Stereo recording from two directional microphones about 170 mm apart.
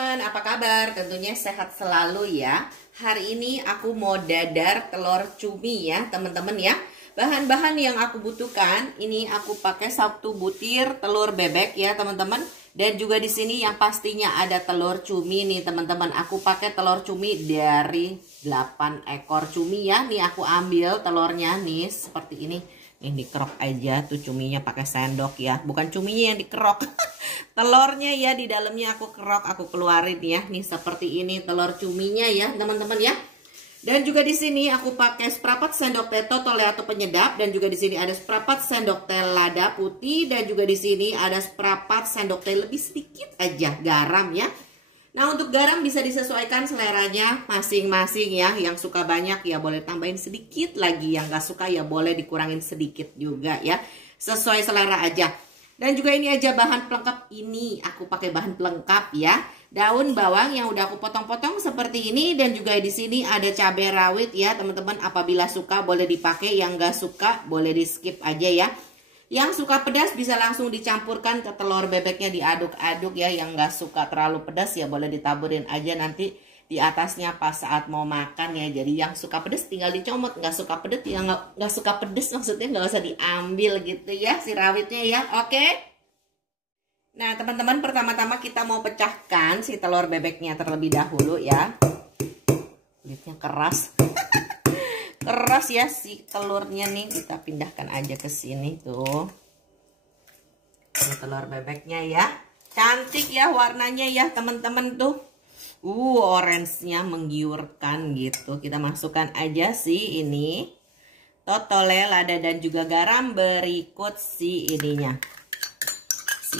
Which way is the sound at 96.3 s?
45° right (ahead or behind).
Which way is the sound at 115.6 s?
15° right (ahead or behind).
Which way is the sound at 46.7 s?
50° right (ahead or behind).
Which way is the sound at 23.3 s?
40° right (ahead or behind).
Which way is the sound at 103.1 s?
45° right (ahead or behind).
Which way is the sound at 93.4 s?
40° right (ahead or behind).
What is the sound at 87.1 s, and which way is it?
Speech, 50° right (ahead or behind).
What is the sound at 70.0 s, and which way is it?
Speech, 45° right (ahead or behind).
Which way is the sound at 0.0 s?
50° right (ahead or behind).